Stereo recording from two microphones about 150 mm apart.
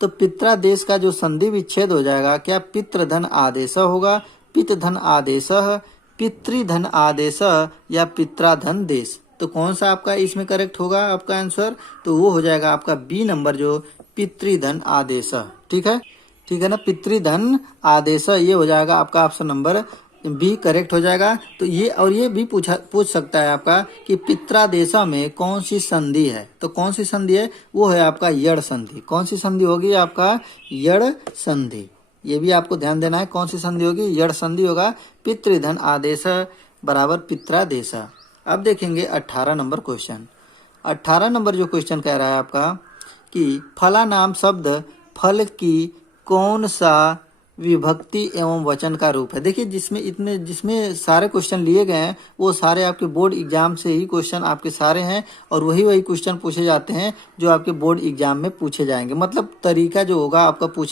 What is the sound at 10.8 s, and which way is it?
Speech, 30° left (ahead or behind).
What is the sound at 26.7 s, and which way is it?
Speech, 45° left (ahead or behind).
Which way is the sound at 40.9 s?
30° left (ahead or behind).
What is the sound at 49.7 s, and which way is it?
Speech, 50° left (ahead or behind).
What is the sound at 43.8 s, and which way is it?
Speech, 40° left (ahead or behind).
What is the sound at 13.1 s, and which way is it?
Speech, 45° left (ahead or behind).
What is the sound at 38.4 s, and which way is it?
Speech, 45° left (ahead or behind).